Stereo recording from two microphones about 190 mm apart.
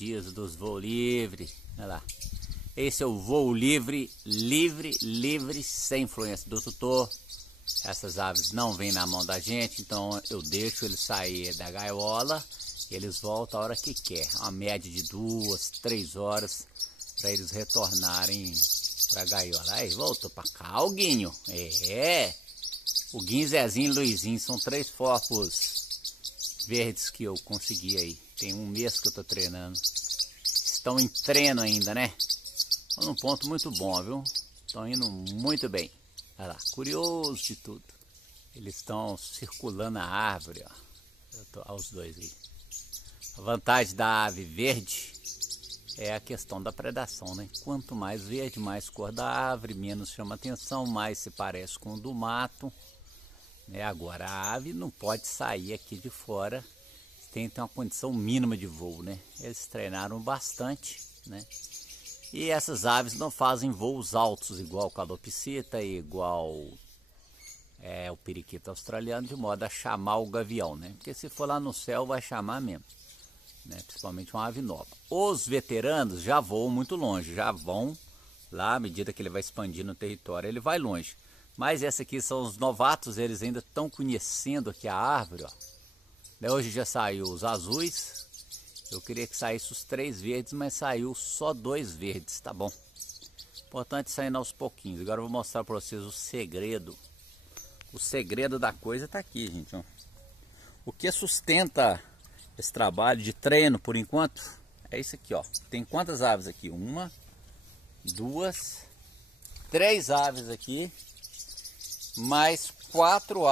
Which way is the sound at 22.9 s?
Centre (ahead or behind).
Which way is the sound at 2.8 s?
Centre (ahead or behind).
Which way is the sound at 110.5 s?
20° left (ahead or behind).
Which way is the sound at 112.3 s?
Centre (ahead or behind).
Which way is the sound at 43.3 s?
Centre (ahead or behind).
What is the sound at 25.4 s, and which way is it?
Chirp, 5° left (ahead or behind).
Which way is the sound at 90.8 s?
Centre (ahead or behind).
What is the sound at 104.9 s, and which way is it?
Speech, 5° left (ahead or behind).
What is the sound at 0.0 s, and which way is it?
Speech, centre (ahead or behind).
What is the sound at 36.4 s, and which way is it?
Speech, centre (ahead or behind).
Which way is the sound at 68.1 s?
Centre (ahead or behind).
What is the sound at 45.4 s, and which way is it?
Speech, centre (ahead or behind).